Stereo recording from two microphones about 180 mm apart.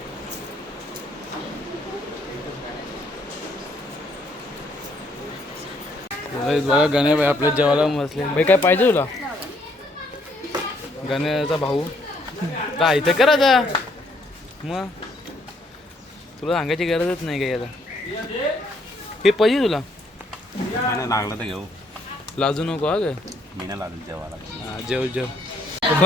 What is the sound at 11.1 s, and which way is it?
A man's voice, centre (ahead or behind).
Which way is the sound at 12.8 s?
Centre (ahead or behind).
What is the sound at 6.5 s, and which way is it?
A man's voice, 5° right (ahead or behind).